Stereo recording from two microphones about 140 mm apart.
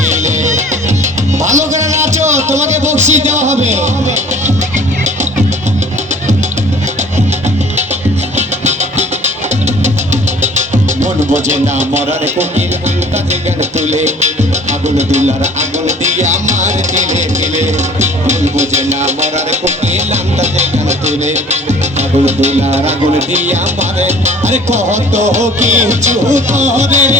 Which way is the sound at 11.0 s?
60° right (ahead or behind).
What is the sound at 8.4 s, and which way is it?
Music, 55° right (ahead or behind).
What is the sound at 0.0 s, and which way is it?
Music, 60° right (ahead or behind).